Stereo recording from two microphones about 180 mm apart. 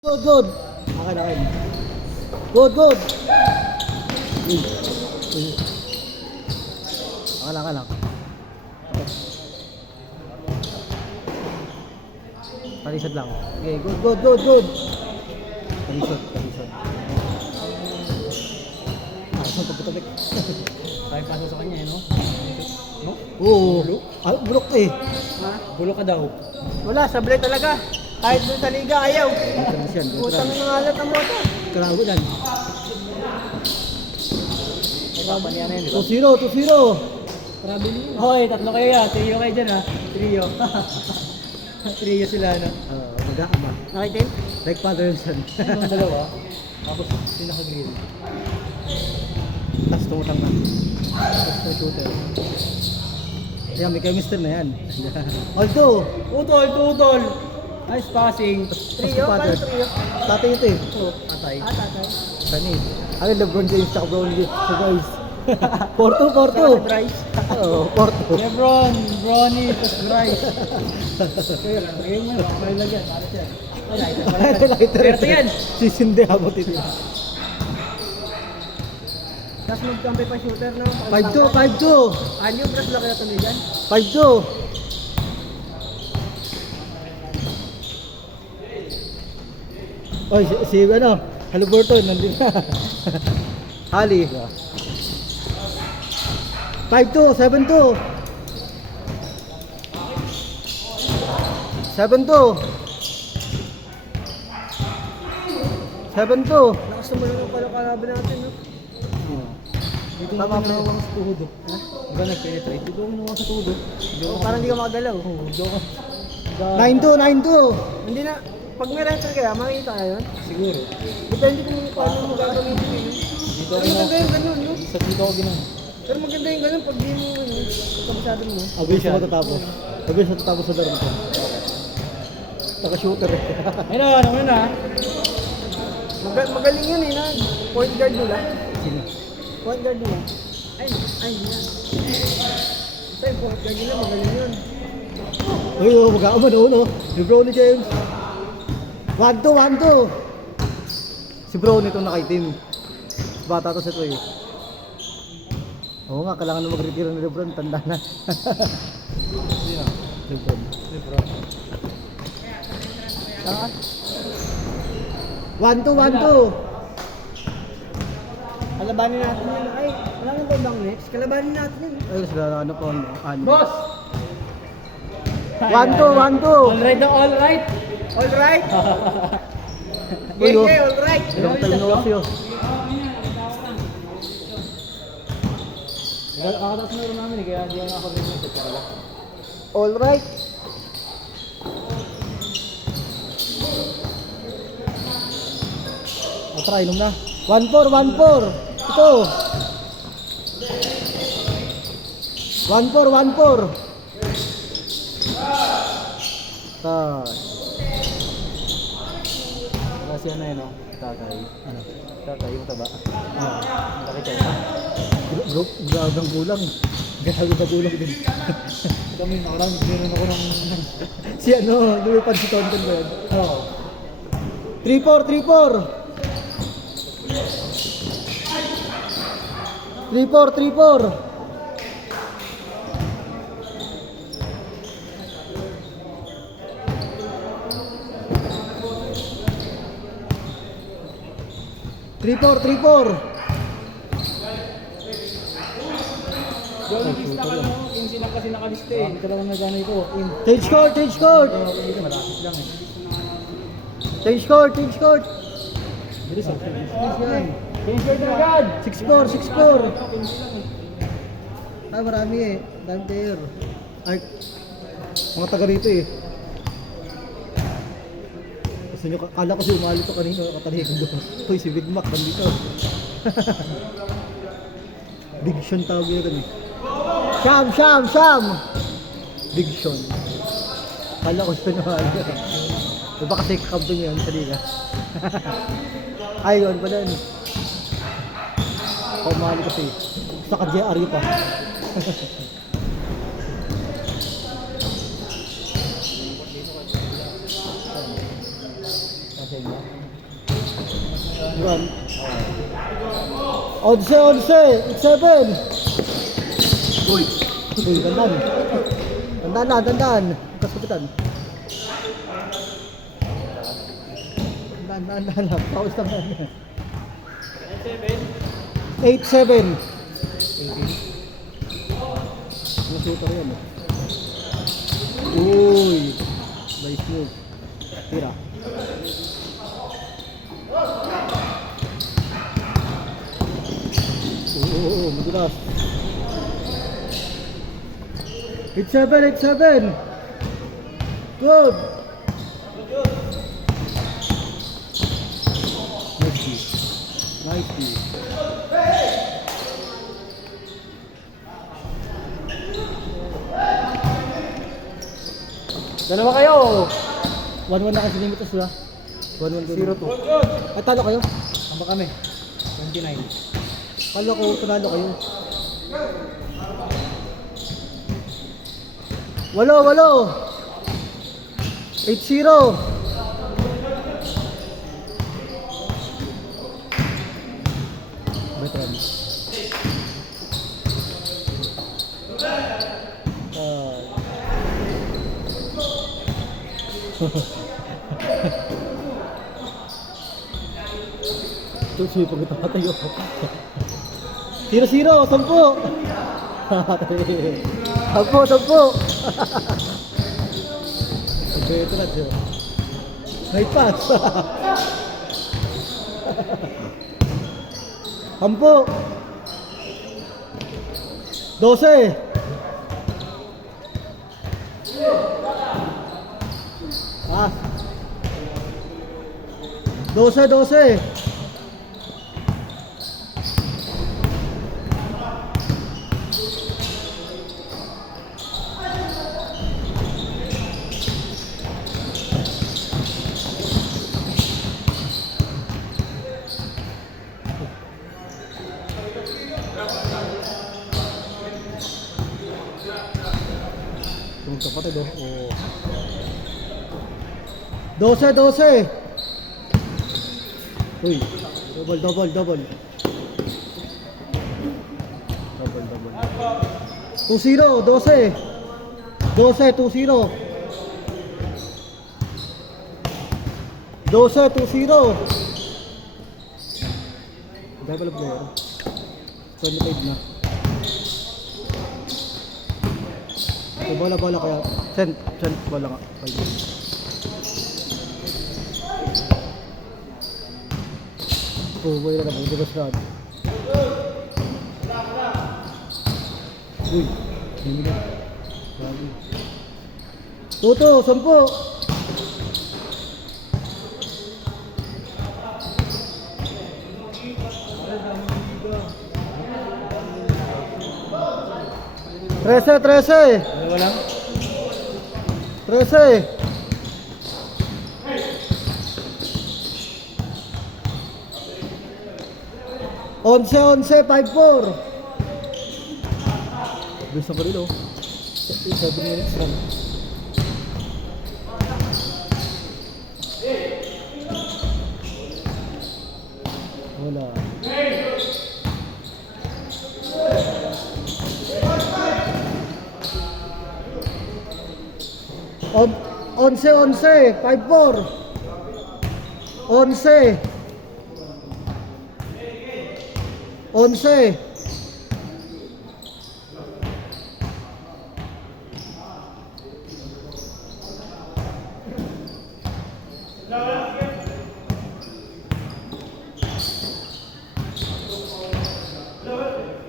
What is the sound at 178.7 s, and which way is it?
A man's voice, 50° left (ahead or behind).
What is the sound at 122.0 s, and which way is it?
Speech, 35° right (ahead or behind).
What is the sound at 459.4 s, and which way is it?
Speech, 50° left (ahead or behind).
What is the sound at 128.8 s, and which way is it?
Speech, 45° right (ahead or behind).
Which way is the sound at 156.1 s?
20° right (ahead or behind).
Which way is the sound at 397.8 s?
10° right (ahead or behind).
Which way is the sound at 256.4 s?
40° left (ahead or behind).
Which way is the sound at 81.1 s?
60° left (ahead or behind).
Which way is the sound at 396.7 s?
30° right (ahead or behind).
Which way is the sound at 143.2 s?
60° right (ahead or behind).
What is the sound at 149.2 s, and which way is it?
Speech, 45° left (ahead or behind).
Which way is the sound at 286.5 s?
15° right (ahead or behind).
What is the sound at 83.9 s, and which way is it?
Speech, 20° right (ahead or behind).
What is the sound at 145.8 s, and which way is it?
Speech, 45° left (ahead or behind).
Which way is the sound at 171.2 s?
55° right (ahead or behind).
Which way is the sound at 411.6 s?
40° right (ahead or behind).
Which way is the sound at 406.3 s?
40° left (ahead or behind).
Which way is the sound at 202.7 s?
40° left (ahead or behind).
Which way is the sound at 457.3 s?
65° left (ahead or behind).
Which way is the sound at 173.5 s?
65° left (ahead or behind).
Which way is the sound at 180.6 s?
65° right (ahead or behind).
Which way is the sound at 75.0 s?
55° left (ahead or behind).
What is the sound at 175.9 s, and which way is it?
Speech, 10° right (ahead or behind).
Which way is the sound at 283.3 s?
5° left (ahead or behind).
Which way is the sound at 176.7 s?
45° left (ahead or behind).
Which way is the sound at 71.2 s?
45° left (ahead or behind).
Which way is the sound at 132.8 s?
30° right (ahead or behind).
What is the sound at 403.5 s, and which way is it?
Speech, 50° left (ahead or behind).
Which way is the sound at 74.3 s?
40° left (ahead or behind).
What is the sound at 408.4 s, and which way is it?
Speech, 35° right (ahead or behind).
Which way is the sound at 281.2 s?
25° left (ahead or behind).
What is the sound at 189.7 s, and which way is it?
Speech, 20° left (ahead or behind).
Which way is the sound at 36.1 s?
40° right (ahead or behind).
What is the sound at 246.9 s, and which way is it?
Basketball bounce, 35° left (ahead or behind).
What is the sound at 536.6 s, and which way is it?
A man's voice, 50° left (ahead or behind).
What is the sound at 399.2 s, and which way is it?
Speech, 5° left (ahead or behind).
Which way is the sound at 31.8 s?
55° left (ahead or behind).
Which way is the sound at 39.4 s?
60° left (ahead or behind).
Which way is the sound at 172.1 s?
5° left (ahead or behind).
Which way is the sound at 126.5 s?
60° right (ahead or behind).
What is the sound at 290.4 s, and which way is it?
Speech, 40° right (ahead or behind).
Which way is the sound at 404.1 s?
40° left (ahead or behind).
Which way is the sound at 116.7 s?
45° left (ahead or behind).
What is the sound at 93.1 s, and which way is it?
Speech, 15° right (ahead or behind).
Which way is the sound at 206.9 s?
20° right (ahead or behind).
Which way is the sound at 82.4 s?
65° right (ahead or behind).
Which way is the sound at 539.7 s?
65° left (ahead or behind).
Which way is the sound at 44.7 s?
65° left (ahead or behind).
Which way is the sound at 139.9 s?
25° right (ahead or behind).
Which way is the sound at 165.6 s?
50° left (ahead or behind).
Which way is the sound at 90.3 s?
45° right (ahead or behind).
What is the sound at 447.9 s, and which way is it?
Speech, 50° left (ahead or behind).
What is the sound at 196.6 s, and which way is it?
Speech, 35° right (ahead or behind).